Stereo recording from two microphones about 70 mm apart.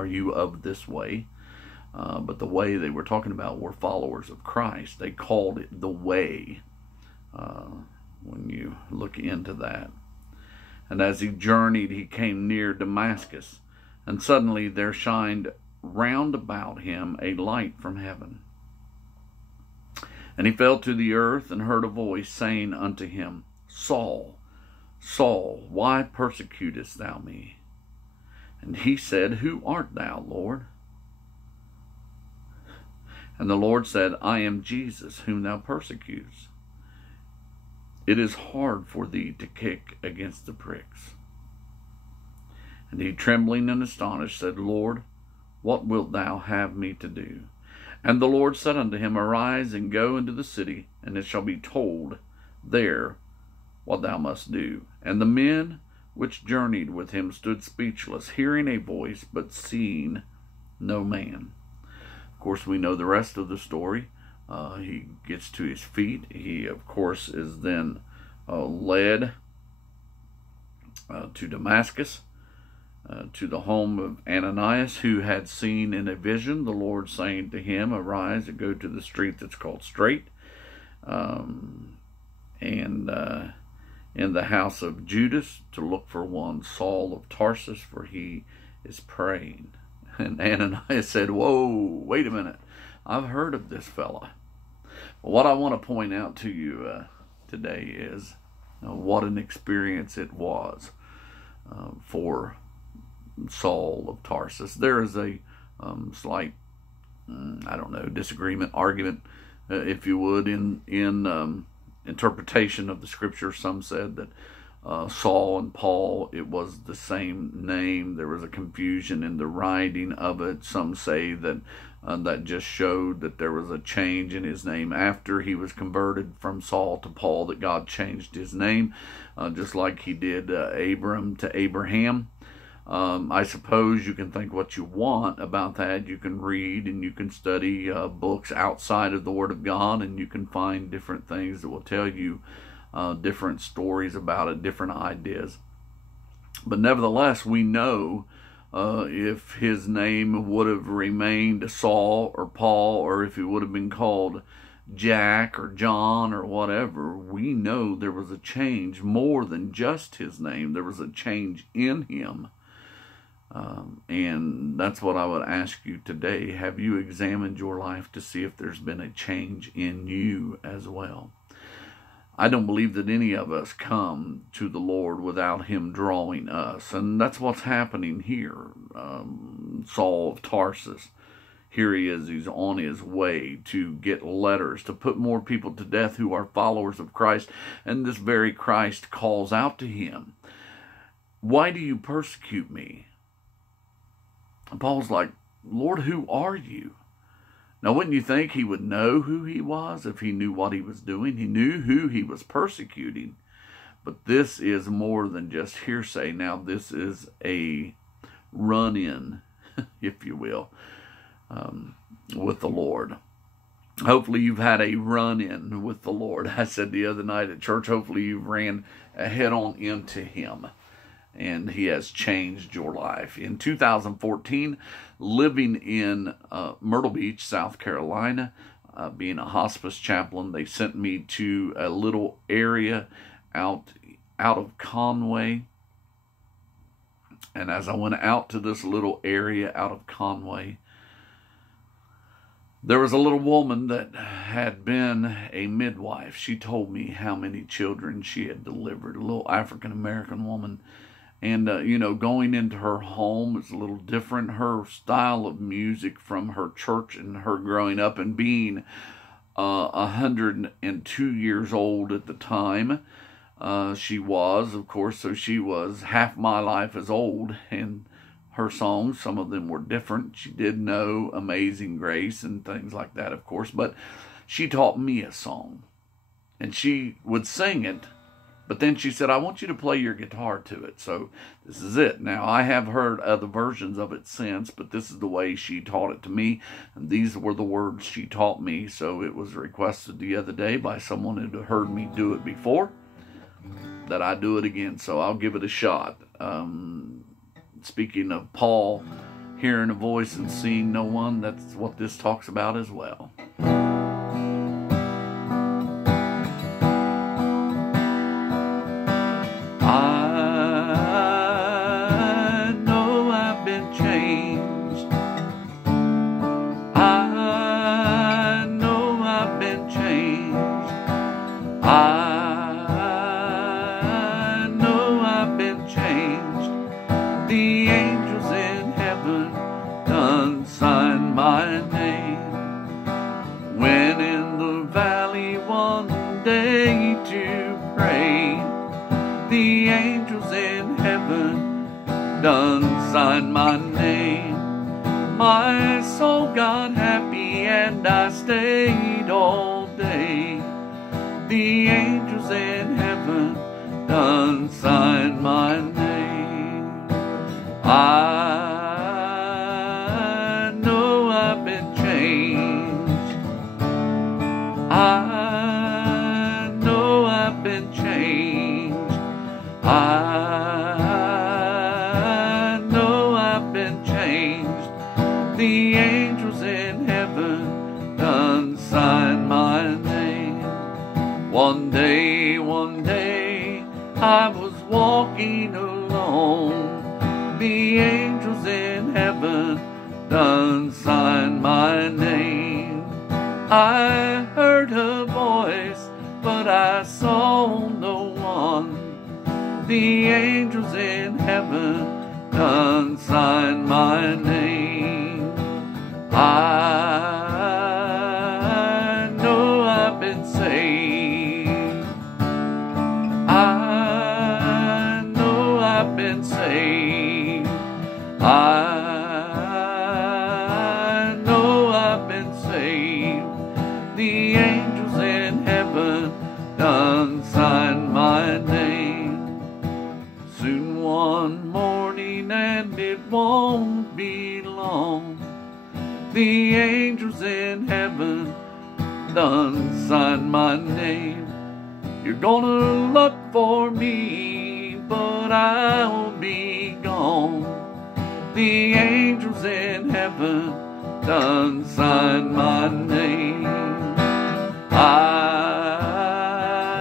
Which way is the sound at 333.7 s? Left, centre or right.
Centre.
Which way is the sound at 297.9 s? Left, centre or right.
Centre.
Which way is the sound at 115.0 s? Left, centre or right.
Centre.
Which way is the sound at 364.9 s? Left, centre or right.
Centre.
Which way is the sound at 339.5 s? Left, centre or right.
Centre.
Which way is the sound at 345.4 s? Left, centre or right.
Centre.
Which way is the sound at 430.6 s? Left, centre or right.
Centre.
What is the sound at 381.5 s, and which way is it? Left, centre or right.
Music, centre.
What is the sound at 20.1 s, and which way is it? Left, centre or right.
Speech, right.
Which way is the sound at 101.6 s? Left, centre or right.
Centre.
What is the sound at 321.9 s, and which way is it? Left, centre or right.
Music, centre.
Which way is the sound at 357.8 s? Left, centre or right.
Centre.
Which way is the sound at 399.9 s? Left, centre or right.
Centre.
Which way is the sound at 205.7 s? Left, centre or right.
Centre.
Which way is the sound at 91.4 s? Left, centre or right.
Centre.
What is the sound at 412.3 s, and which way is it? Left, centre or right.
Music, left.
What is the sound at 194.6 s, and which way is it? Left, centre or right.
Speech, centre.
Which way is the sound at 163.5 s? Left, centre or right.
Centre.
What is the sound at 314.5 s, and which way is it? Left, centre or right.
Music, left.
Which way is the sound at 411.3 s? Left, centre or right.
Centre.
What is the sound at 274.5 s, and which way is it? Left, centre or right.
Speech, centre.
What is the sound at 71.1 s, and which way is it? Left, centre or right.
Speech, centre.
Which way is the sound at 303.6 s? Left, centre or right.
Left.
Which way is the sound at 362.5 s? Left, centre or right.
Centre.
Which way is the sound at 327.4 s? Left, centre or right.
Centre.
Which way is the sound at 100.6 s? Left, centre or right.
Centre.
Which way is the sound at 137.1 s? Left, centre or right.
Centre.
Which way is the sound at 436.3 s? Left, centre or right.
Centre.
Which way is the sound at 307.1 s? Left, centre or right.
Left.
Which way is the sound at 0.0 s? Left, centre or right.
Centre.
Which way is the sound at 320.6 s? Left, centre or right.
Left.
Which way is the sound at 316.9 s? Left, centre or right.
Centre.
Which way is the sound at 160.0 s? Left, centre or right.
Centre.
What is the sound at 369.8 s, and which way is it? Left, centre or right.
Music, centre.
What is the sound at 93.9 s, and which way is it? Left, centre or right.
Speech, right.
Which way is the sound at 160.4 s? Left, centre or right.
Right.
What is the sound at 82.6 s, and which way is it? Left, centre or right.
Speech, right.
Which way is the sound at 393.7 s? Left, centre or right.
Centre.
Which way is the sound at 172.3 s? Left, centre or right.
Centre.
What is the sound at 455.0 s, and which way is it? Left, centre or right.
Music, centre.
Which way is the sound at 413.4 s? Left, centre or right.
Right.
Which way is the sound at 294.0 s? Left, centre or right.
Centre.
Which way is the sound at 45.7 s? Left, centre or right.
Right.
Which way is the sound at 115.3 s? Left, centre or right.
Right.